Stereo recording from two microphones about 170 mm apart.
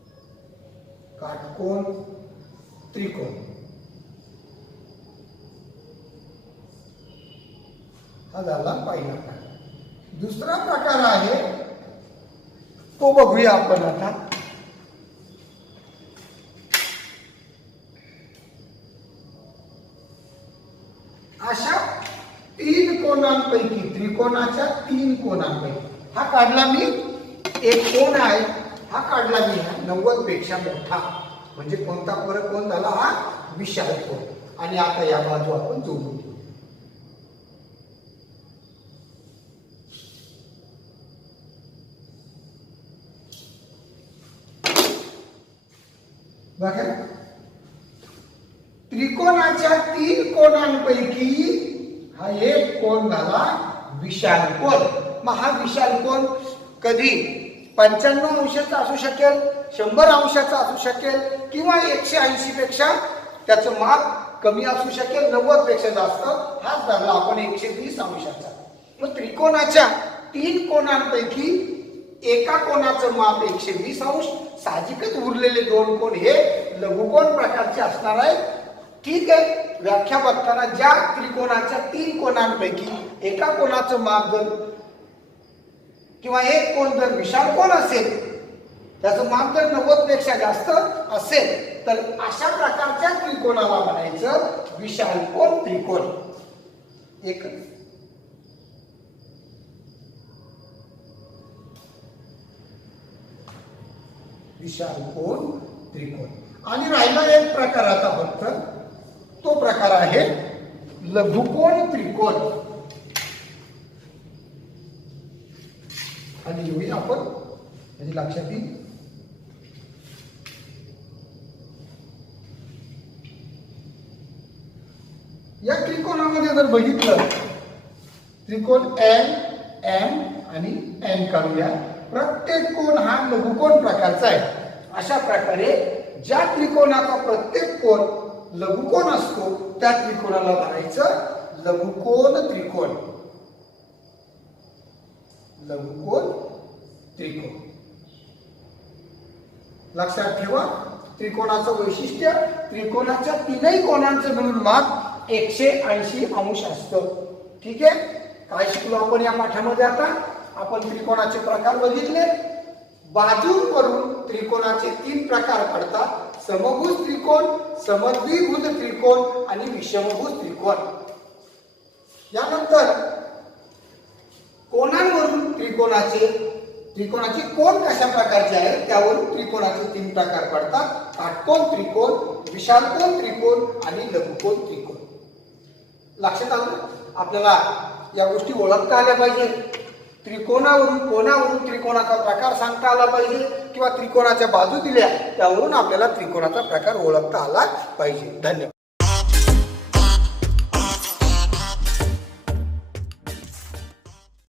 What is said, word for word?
काटकोन त्रिकोण हा झाला पहिला प्रकार। दुसरा प्रकार आहे तो बघूया आपण आता। अशा तीन कोणांपैकी त्रिकोणाच्या तीन कोणांपैकी हा काढला मी, एक कोण आहे हा काढला मी, हा नव्वद पेक्षा मोठा म्हणजे कोणता फरक कोण झाला, हा विशाल कोण। आणि आता या बाजू आपण जोडून घेऊ। बघा त्रिकोणाच्या तीन कोणांपैकी हा एक कोण झाला विशाल कोण। मग हा विशाल कोण कधी पंच्याण्णव अंशाचा असू शकेल, शंभर अंशाचा असू शकेल किंवा एकशे ऐंशी पेक्षा त्याचं माप कमी असू शकेल, नव्वद पेक्षा जास्त हाच झाला आपण एकशे वीस अंशाचा। मग त्रिकोणाच्या तीन कोणांपैकी एका कोणाचं माप एकशे वीस अंश, साहजिकच उरलेले दोन कोण हे लघुकोण प्रकारचे असणार आहे। ठीक आहे, व्याख्या बघताना ज्या त्रिकोणाच्या तीन कोणांपैकी एका कोणाचं माप जर किंवा एक कोण जर विशाल कोण असेल, त्याचं माप जर नव्वद पेक्षा जास्त असेल तर अशा प्रकारच्या त्रिकोणाला म्हणायचं विशाल कोण त्रिकोण। एक विशाल कोण त्रिकोण। आणि राहिला एक प्रकार आता फक्त, तो प्रकार आहे लघुकोण त्रिकोण। आणि येऊया आपण म्हणजे लक्षात येईल या त्रिकोणामध्ये जर बघितलं, त्रिकोण एन एम आणि एन काढूया। प्रत्येक कोण हा लघुकोण प्रकारचा आहे। अशा प्रकारे ज्या त्रिकोणाचा प्रत्येक कोण लघुकोण असतो त्या त्रिकोणाला म्हणायचं लघुकोण त्रिकोण। लघुकोण त्रिकोण लक्षात ठेवा। त्रिकोणाचं वैशिष्ट्य त्रिकोणाच्या तीनही कोणांचं मिळून माप एकशे ऐंशी अंश असतं। ठीक आहे, काय शिकलो आपण या पाठामध्ये? आता आपण त्रिकोणाचे प्रकार बघितले। बाजूंवरून त्रिकोणाचे तीन प्रकार पडतात, समभुज त्रिकोण, समद्विभुज त्रिकोण आणि विषमभुज त्रिकोण। यानंतर कोणांवरून त्रिकोणाचे त्रिकोणाचे कोण कशा प्रकारचे आहेत त्यावरून त्रिकोणाचे तीन प्रकार पडतात, काटकोन त्रिकोण, विशालकोन त्रिकोण आणि लघुकोन त्रिकोण। लक्षात आलं? आपल्याला या गोष्टी ओळखता आल्या पाहिजे। त्रिकोणावरून कोणावरून त्रिकोणाचा प्रकार सांगता आला पाहिजे किंवा त्रिकोणाच्या बाजू दिल्या त्यावरून आपल्याला त्रिकोणाचा प्रकार ओळखता आला पाहिजे। धन्यवाद।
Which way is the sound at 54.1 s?
5° right (ahead or behind).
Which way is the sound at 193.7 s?
10° left (ahead or behind).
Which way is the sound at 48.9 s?
Centre (ahead or behind).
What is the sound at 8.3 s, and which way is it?
A man's voice, 20° left (ahead or behind).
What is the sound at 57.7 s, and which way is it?
A man's voice, 10° left (ahead or behind).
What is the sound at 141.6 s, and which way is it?
A man's voice, 20° left (ahead or behind).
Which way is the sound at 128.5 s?
Centre (ahead or behind).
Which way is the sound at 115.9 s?
20° right (ahead or behind).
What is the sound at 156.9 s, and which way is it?
A man's voice, 10° left (ahead or behind).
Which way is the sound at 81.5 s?
Centre (ahead or behind).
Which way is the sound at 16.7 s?
15° right (ahead or behind).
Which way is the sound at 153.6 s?
5° left (ahead or behind).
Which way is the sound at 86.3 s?
Centre (ahead or behind).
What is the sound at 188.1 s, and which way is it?
Speech, 35° left (ahead or behind).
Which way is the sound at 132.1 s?
Centre (ahead or behind).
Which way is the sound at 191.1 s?
10° left (ahead or behind).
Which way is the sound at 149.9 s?
15° left (ahead or behind).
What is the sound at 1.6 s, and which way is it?
A man's voice, 20° left (ahead or behind).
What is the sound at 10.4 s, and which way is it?
A man's voice, 20° left (ahead or behind).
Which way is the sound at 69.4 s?
Centre (ahead or behind).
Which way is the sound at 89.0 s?
Centre (ahead or behind).